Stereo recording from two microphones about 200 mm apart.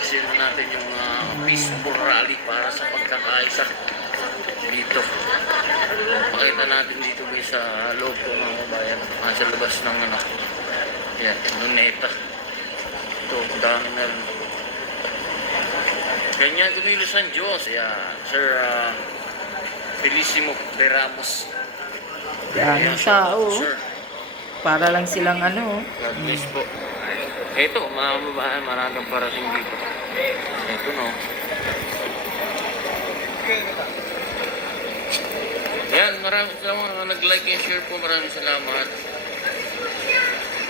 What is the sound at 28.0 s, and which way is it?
Speech, centre (ahead or behind).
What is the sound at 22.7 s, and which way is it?
Speech, 10° right (ahead or behind).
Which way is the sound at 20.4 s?
25° left (ahead or behind).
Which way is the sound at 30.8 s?
5° left (ahead or behind).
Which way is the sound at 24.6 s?
10° right (ahead or behind).